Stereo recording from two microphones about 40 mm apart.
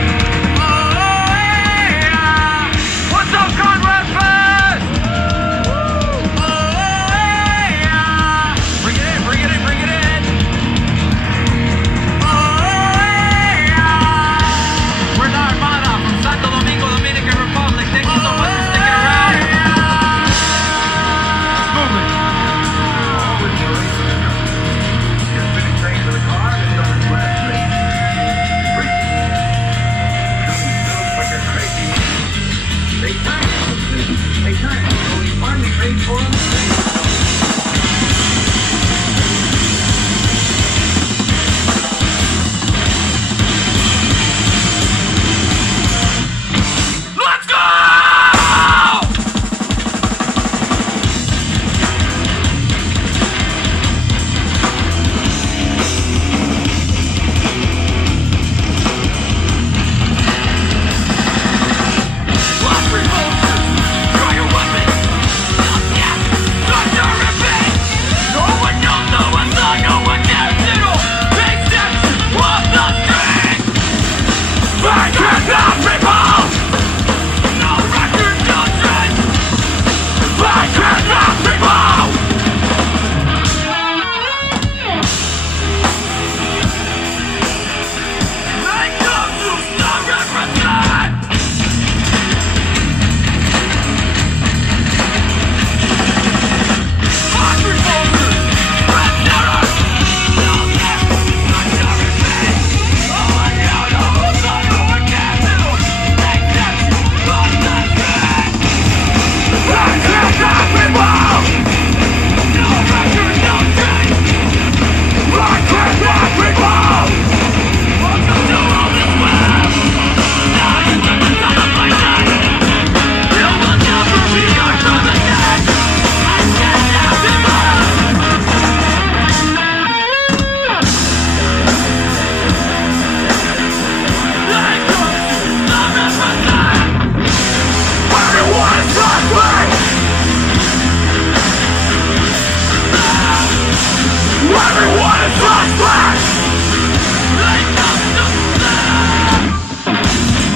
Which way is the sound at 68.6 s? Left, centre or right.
Right.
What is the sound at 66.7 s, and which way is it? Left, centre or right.
Music, right.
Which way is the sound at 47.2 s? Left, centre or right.
Right.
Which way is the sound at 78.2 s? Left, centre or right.
Centre.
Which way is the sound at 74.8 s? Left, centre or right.
Right.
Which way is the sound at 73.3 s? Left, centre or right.
Right.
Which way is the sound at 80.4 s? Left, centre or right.
Right.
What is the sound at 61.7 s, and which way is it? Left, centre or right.
Music, right.